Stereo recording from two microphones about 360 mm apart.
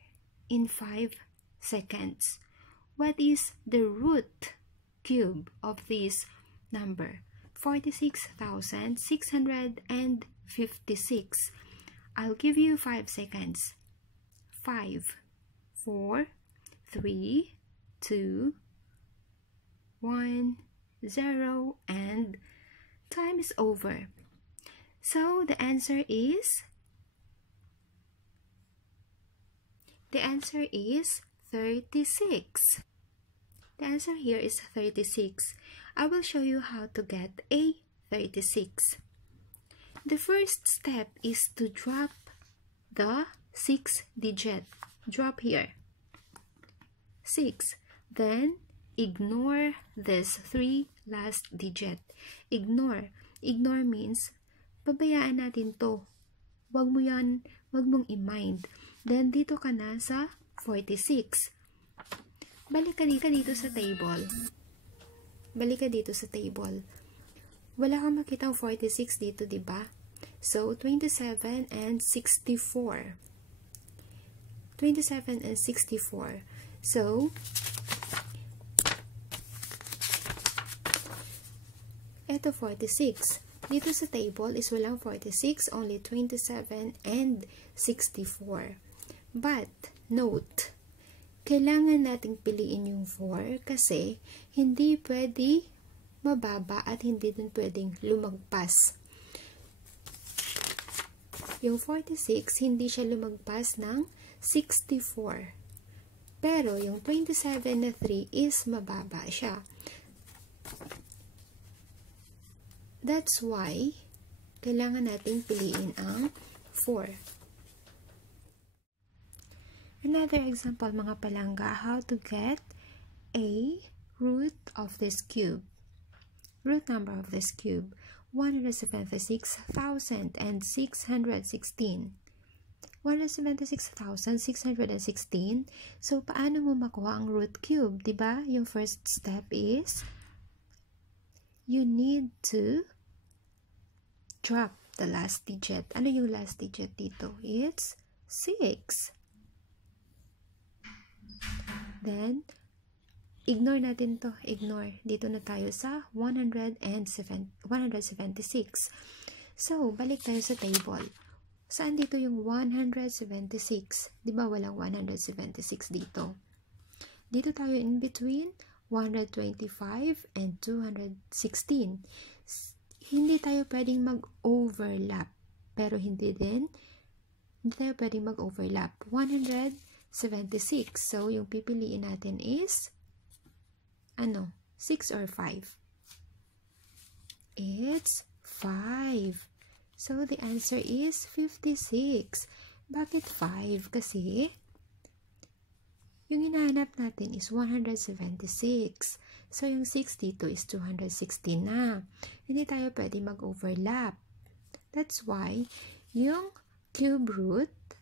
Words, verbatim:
in five seconds. What is the root cube of this number? forty-six thousand six hundred fifty-six. I'll give you five seconds. Five, four, three, two, one, zero, and time is over. So the answer is the answer is thirty-six. The answer here is thirty-six. I will show you how to get a thirty-six. The first step is to drop the six digit. Drop here. six. Then ignore this three last digit. Ignore. Ignore means pabayaan natin to. Wag mo yan, wag mong i-mind. Then dito ka na sa forty-six. Balik ka dito sa table. Balik ka dito sa table. Wala kang makitang forty-six dito, diba? So, twenty-seven and sixty-four. twenty-seven and sixty-four. So, eto forty-six. Dito sa table is walang forty-six, only twenty-seven and sixty-four. But, note, kailangan nating piliin yung four kasi hindi pwede mababa at hindi din pwedeng lumagpas. Yung forty-six, hindi siya lumagpas ng sixty-four. Pero yung twenty-seven na three is mababa siya. That's why, kailangan nating piliin ang four. Another example mga palangga, how to get a root of this cube. Root number of this cube, one hundred seventy-six thousand six hundred sixteen. one hundred seventy-six thousand six hundred sixteen. So, paano mo makuha ang root cube? Diba? Yung first step is, you need to drop the last digit. Ano yung last digit dito? It's six. Then, ignore natin to. Ignore. Dito na tayo sa one hundred seventy-six. So, balik tayo sa table. Saan dito yung one hundred seventy-six? Diba walang one hundred seventy-six dito? Dito tayo in between one hundred twenty-five and two hundred sixteen. Hindi tayo pwedeng mag-overlap. Pero hindi din, hindi tayo pwedeng mag-overlap. one hundred seventy-six. So, yung pipiliin natin is, ano, six or five? It's five. So, the answer is fifty-six. Bakit five? Kasi, yung hinahanap natin is one hundred seventy-six. So, yung six dito is two hundred sixteen na. Hindi tayo pwede mag-overlap. That's why, yung cube root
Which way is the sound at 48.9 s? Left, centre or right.
Left.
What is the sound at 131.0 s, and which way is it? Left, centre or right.
Speech, right.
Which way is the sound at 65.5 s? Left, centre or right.
Centre.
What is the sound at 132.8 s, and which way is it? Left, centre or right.
Speech, right.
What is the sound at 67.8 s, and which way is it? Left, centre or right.
A woman's voice, centre.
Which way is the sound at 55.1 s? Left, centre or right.
Centre.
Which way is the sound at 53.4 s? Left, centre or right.
Centre.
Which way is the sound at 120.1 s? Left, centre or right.
Right.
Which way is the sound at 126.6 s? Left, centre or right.
Right.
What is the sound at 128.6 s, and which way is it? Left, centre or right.
Speech, right.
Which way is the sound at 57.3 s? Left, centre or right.
Left.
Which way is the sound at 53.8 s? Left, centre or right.
Left.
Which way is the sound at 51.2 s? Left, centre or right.
Centre.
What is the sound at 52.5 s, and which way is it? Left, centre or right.
Speech, left.